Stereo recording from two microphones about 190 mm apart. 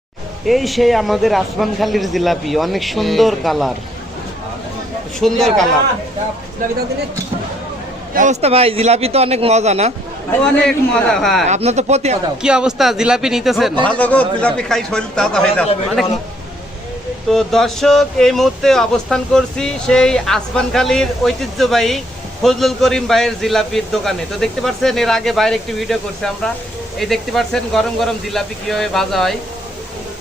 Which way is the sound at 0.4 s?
Centre (ahead or behind).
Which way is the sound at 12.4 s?
5° right (ahead or behind).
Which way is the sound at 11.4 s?
35° right (ahead or behind).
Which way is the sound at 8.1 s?
40° right (ahead or behind).